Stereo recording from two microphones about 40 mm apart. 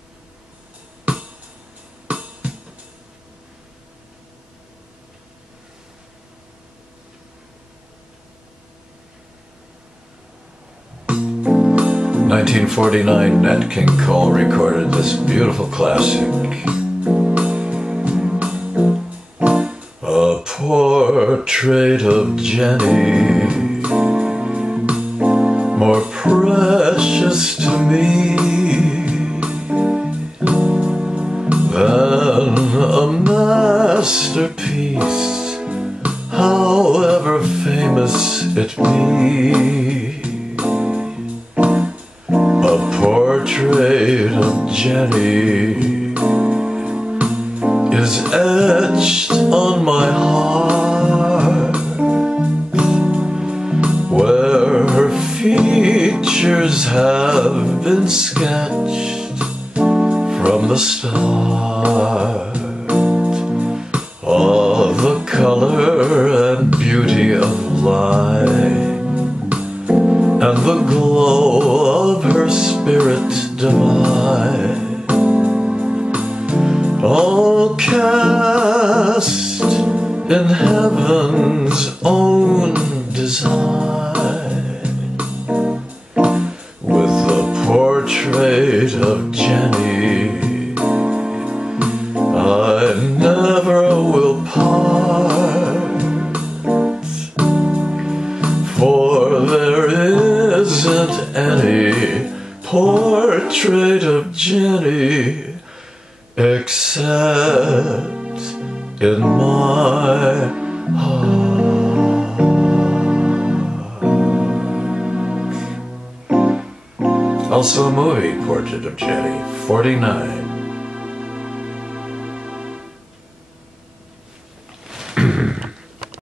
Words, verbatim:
nineteen forty-nine, Nat King Cole recorded this beautiful classic. A portrait of Jenny, more precious to me than a masterpiece, however famous it be. A portrait of Jenny is etched on my heart, where her features have been sketched from the start. All the color and beauty of line and the glow of her spirit divine, all cast in heaven's own design. With the portrait of Jenny, I never will part, for there isn't any portrait of Jenny except in my heart. Also a movie, Portrait of Jenny, forty-nine.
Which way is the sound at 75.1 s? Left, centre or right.
Right.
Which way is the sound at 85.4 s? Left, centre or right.
Right.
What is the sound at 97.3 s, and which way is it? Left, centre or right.
Music, right.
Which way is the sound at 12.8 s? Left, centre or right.
Centre.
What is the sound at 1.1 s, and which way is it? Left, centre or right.
Music, right.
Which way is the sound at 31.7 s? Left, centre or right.
Centre.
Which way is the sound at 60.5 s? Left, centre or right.
Centre.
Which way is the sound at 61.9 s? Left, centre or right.
Right.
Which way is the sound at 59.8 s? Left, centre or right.
Right.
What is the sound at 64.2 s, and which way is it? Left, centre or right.
Mantra, centre.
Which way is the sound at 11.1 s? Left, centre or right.
Right.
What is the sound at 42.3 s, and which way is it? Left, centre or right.
Music, right.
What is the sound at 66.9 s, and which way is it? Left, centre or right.
Music, centre.